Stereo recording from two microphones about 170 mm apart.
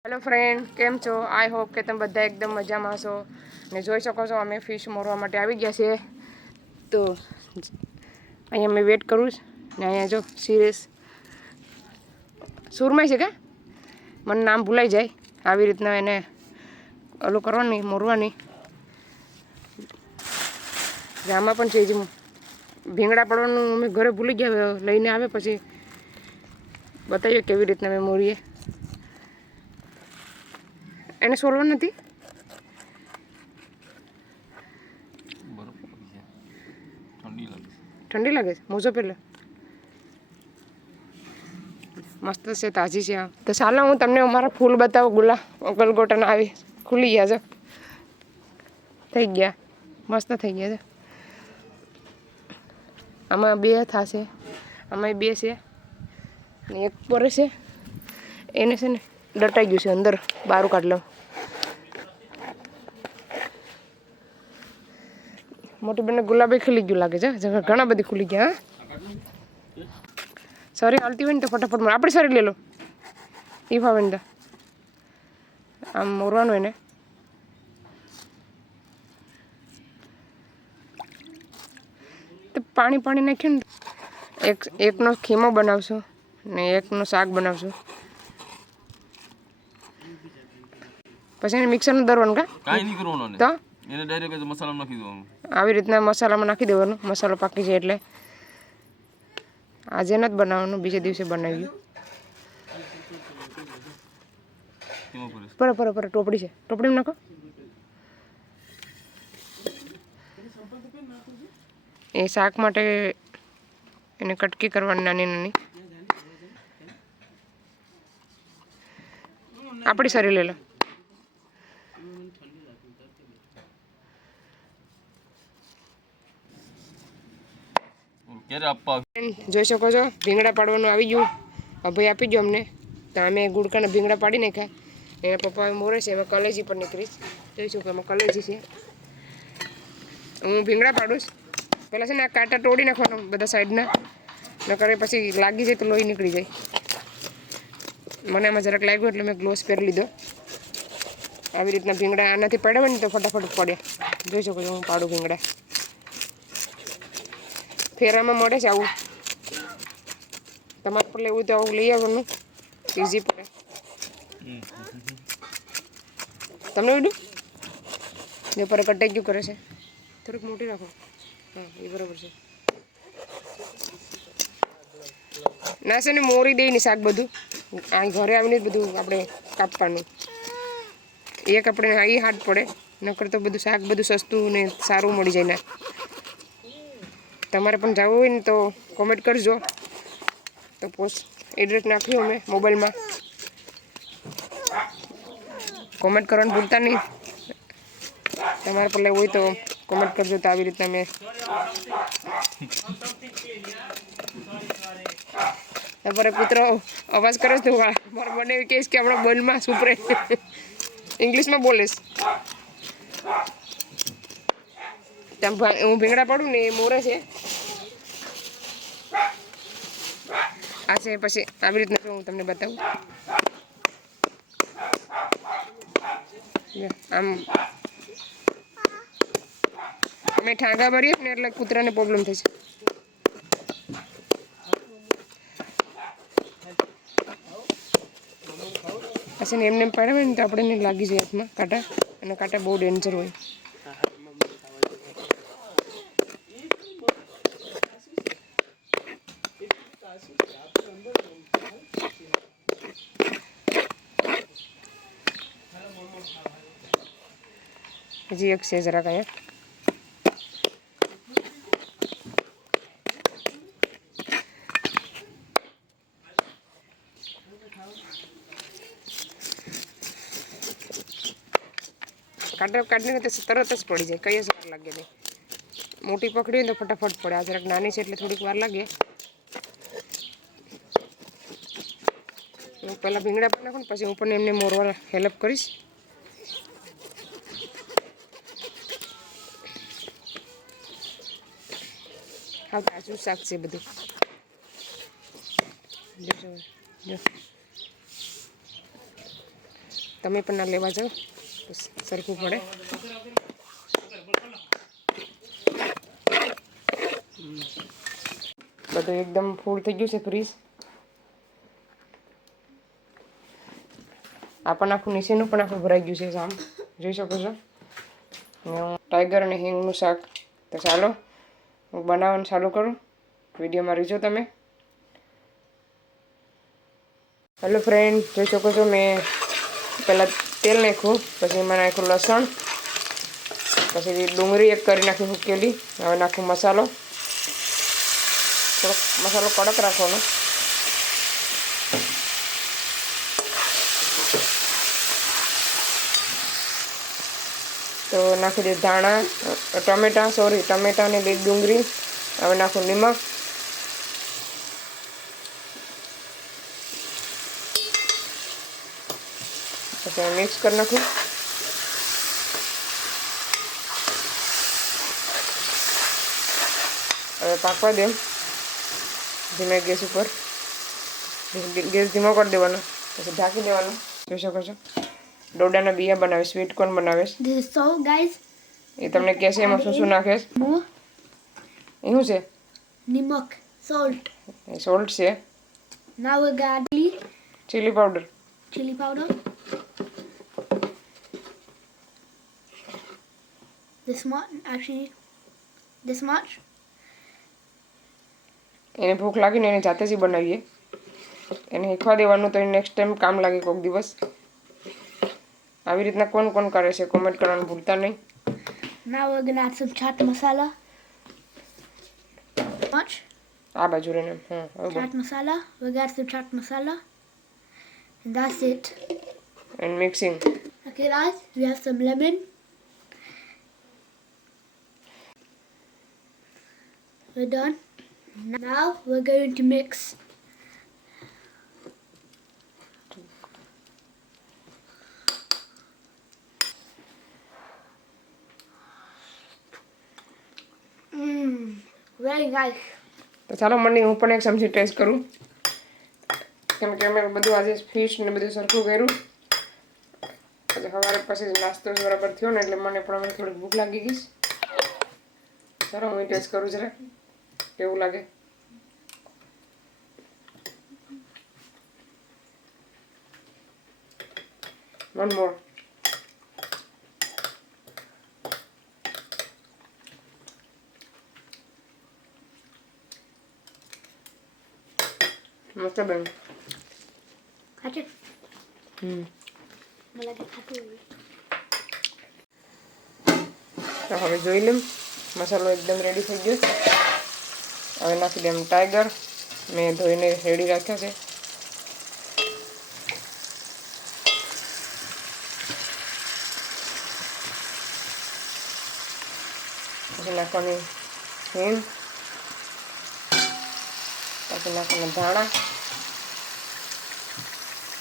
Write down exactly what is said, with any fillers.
Hello friend, કેમ છો? I hope કે તમે બધા એકદમ મજામાં હશો ને જોઈ શકો છો અમે ફિશ મોરવા માટે આવી ગયા છીએ. તો અહીંયા મેં વેટ કરું ને અહીંયા જો સિરિયસ સુરમાઈ છે કે મને નામ ભૂલાઈ જાય આવી રીતના એને ઓલું કરવાની મોરવાની. આમાં પણ છે જે ભીંગડા પડવાનું અમે ઘરે ભૂલી ગયા, લઈને આવે પછી બતાવીએ કેવી રીતના અમે મોરીએ. એને સોલવા નથી ઠંડી લાગે છે મોજો પહેલા મસ્ત છે, તાજી છે. તો ચાલો હું તમને અમારા ફૂલ બતાવું. ગુલા ગલગોટાના આવી ખુલી ગયા છે, થઈ ગયા મસ્ત થઈ ગયા છે. આમાં બે થશે, આમાં બે છે ને એક પર છે એને છે ને ડટાઈ ગયું છે અંદર, બહાર કાઢ લો. મોટી બેનને ગુલાબી ખીલી ગયું લાગે છે, ઘણા બધી ખુલી ગયા. સરી હાલતી હોય ને તો ફટાફટ આપણે સરી લઈ લો, એ ફાવે ને આમ મોરવાનું એને. તો પાણી પાણી નાખ્યું ને એક એકનો ખીમો બનાવશું ને એકનો શાક બનાવશું. પછી એને મિક્સરનું દરવાનું કા કાઈ નહીં કરવાનું, તો એને ડાયરેક્ટ મસાલામાં નાખી દેવાનું. આવી રીતના મસાલામાં નાખી દેવાનું, મસાલો પાકી જાય એટલે. આજે નથી બનાવવાનું, બીજે દિવસે બનાવ્યું. પર પર પર ટોપડી છે, ટોપડીમાં નાખો. એ શાક માટે એને કટકી કરવાની નાની નાની. આપણી સારી લઈ લો. જોઈ શકો છો ભીંગડા પાડવાનું આવી ગયું. ભાઈ આપી ગયો અમને, તો અમે ગુડકાના ભીંગડા પાડી નાખ્યા. એના પપ્પા મોરે છે, એમાં કલેજી પણ નીકળીશ. જોઈશું કે એમાં કલેજી છે. હું ભીંગડા પાડું પહેલાં છે ને આ કાંટા તોડી નાખવાનો બધા સાઈડના, ન કરે પછી લાગી જાય તો લોહી નીકળી જાય. મને આમાં જરાક લાગ્યું એટલે મેં ગ્લોવ્સ પહેરી લીધો. આવી રીતના ભીંગડા આનાથી પડે ને તો ફટાફટ પડ્યા. જોઈ શકો છો હું પાડું ભીંગડા. ફેરામાં મળે છે આવું, તમારે પર લેવું તો આવું લઈ આવવાનું, ઇઝી પડે. તમને વિડું જે પર કટાઈ ગયું કરે છે, થોડીક મોટી રાખો. હા એ બરાબર છે. ના છે ને મોરી દઈને શાક બધું આ ઘરે આવીને જ બધું આપણે કાપવાનું. એક આપણે એ હાથ પડે, નકર તો બધું શાક બધું સસ્તું ને સારું મળી જાય. ના તમારે પણ જવું હોય ને તો કોમેન્ટ કરજો, તો પોસ્ટ એડ્રેસ નાખ્યું અમે મોબાઈલમાં. કોમેન્ટ કરવાનું ભૂલતા નહીં. તમારે પણ લેવું હોય તો કોમેન્ટ કરજો, તો આવી રીતના મેં તમારે કૂતરો અવાજ કરે છે. મારે મને એવી કહીશ કે હમણાં બોલમાં સુપરે ઇંગ્લિશમાં બોલીશ. હું ભીંગડા પાડું ને એ મોરે છે આ છે. પછી આવી રીતના હું તમને બતાવું. આમ અમે ઠાંગા ભરીએ ને એટલે કૂતરાને પ્રોબ્લેમ થશે. પછી ને એમને એમ પાડે ને તો આપણે નહીં લાગી જાય હાથમાં કાંટા, અને કાંટા બહુ ડેન્જર હોય. હજી એક છે જરાક અહીંયા. काट काढ़ी तो तरत ज पड़ी जाए, कई ज वार लगे नहीं। मोटी पकड़ी हो तो फटाफट पड़े, आ जरा नानी है एटले थोड़ी वार लगे। पहला भींगड़ा पर नाखो पछी हूँ पण एमने मोरवा हेल्प करीश। हाँ ताजू शाक है बधु जो जो तमे पण ना लेवा जाओ तो सरखू पड़े। बधु एकदम फूल थई गयुं छे फ्रीज। आपण आखुं नीचेनुं पण आखुं भराई गयुं छे साम जोई शको छो। टाइगर अने हींगनुं शाक तो चालो हूँ बनाववानुं चालू करूँ, विडियो में रहीजो तमे। हेलो फ्रेंड, जोई शको छो मैं पहला तेल नाख्युं, पछी एमां नाख्युं लसण, पछी डूंगरी एक करी नाखी हुकेली। हवे नाखुं मसालो, थोड़ो मसालो कड़क राखवानो। तो नाखी दे धाणा टमेटा सॉरी टमेटा ने बीज डूंगरी। हवे नाखुं निमक, पछी मिक्स कर नाखुं। हवे पाकवा दे धीमे गैस पर, गैस धीमो कर देवानो, पछी ढांकी देवानो। जोई शको छो डोडाना बिया बनावे, स्वीट कॉर्न बनावे। सो गाइस ये તમને કેસે એમાં શું શું નાખેસ? એ શું છે? નિમક, સોલ્ટ. એ સોલ્ટ છે. નાउ વી add chilli powder. Chilli powder. This much actually this much. એને ભૂખ લાગીને એને જાતે જ બનાવીએ, એને શીખવા દેવાનું તો નેક્સ્ટ ટાઈમ કામ લાગે કોઈક દિવસ। આવી રીતના કોણ કોણ કરે છે કોમેન્ટ કરવાનું ભૂલતા નહીં। Now we're gonna add some chaat masala. Much? આ બાજુ રેને હા chaat masala. We're gonna add some chaat masala. And that's it. And mixing. Okay guys, we have some lemon. We're done. Now we're going to mix. Mmm, very nice. तो चलो money हूँ पण एक चमची test करूँ केम के मैं बधु आज fish ने बधु सरखुं कर्युं પછી સવારે પછી નાસ્તો બરાબર થયો ને એટલે મને પણ થોડી ભૂખ લાગી ગઈ। ચલો હું ટેસ્ટ કરું જરા કેવું લાગે। One more. मस्त बन खाते हम्म मला के खाते तो હવે જોઈ લમ મસાલો એકદમ રેડી થઈ ગયો છે। હવે નાખી દમ ટાઈગર મેં ધોઈને રેડી રાખ્યા છે। પછી નાખવાની હિંગ, પછી નાખવાના ધાણા,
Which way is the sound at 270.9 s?
25° left (ahead or behind).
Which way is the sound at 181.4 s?
60° left (ahead or behind).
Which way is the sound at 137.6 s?
65° left (ahead or behind).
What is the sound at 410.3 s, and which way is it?
Speech, 45° right (ahead or behind).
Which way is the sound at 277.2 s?
60° left (ahead or behind).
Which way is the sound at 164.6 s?
15° left (ahead or behind).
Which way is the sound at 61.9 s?
15° left (ahead or behind).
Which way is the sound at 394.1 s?
90° right.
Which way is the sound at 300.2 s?
65° left (ahead or behind).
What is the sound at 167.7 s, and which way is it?
Sawing, 30° right (ahead or behind).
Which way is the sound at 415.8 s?
90° right.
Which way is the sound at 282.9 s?
70° left (ahead or behind).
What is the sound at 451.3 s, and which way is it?
Cutlery, 20° left (ahead or behind).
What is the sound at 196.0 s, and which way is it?
Speech, 65° left (ahead or behind).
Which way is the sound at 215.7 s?
60° left (ahead or behind).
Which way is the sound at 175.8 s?
60° left (ahead or behind).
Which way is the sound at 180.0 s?
25° left (ahead or behind).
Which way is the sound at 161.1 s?
40° left (ahead or behind).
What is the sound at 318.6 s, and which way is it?
Speech, 15° left (ahead or behind).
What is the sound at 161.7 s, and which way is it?
Speech, 45° left (ahead or behind).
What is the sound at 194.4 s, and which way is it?
Dog, 20° right (ahead or behind).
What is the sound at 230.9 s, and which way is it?
Speech, 65° left (ahead or behind).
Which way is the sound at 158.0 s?
45° left (ahead or behind).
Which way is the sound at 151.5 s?
45° left (ahead or behind).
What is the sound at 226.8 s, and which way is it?
Speech, 65° left (ahead or behind).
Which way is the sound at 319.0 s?
Centre (ahead or behind).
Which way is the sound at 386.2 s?
65° right (ahead or behind).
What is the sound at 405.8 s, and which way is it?
Speech, 5° right (ahead or behind).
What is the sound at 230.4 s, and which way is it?
Speech, 65° left (ahead or behind).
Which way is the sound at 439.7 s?
5° right (ahead or behind).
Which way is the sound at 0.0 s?
5° left (ahead or behind).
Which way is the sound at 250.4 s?
20° left (ahead or behind).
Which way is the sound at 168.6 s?
50° left (ahead or behind).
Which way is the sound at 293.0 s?
65° left (ahead or behind).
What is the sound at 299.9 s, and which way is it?
Bird, 60° left (ahead or behind).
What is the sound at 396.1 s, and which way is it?
Speech, 90° right.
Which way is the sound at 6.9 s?
60° left (ahead or behind).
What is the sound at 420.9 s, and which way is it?
Speech, 85° right.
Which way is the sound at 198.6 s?
55° left (ahead or behind).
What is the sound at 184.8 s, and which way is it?
Speech, 65° left (ahead or behind).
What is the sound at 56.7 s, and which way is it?
Speech, 25° right (ahead or behind).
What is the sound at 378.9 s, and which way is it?
Speech, centre (ahead or behind).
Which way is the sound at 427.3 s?
90° right.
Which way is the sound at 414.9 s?
90° right.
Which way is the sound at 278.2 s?
55° left (ahead or behind).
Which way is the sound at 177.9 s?
50° left (ahead or behind).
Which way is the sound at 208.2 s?
65° left (ahead or behind).